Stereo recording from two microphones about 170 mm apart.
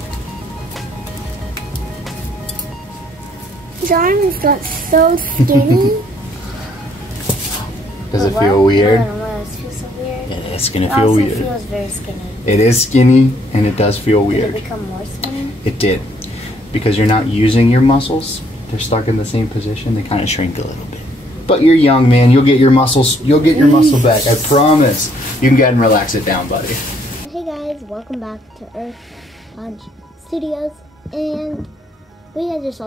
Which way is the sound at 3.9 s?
55° right (ahead or behind).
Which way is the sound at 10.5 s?
35° left (ahead or behind).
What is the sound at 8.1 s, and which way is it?
Speech, 25° left (ahead or behind).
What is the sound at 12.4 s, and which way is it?
Speech, 40° left (ahead or behind).